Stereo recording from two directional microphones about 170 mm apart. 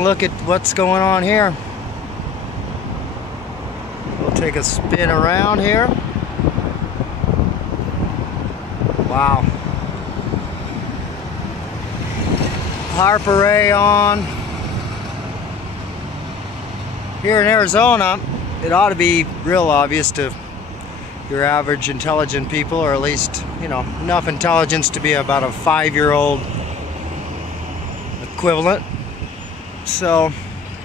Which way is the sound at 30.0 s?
10° left (ahead or behind).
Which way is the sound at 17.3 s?
15° left (ahead or behind).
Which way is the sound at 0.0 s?
10° left (ahead or behind).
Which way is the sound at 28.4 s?
10° left (ahead or behind).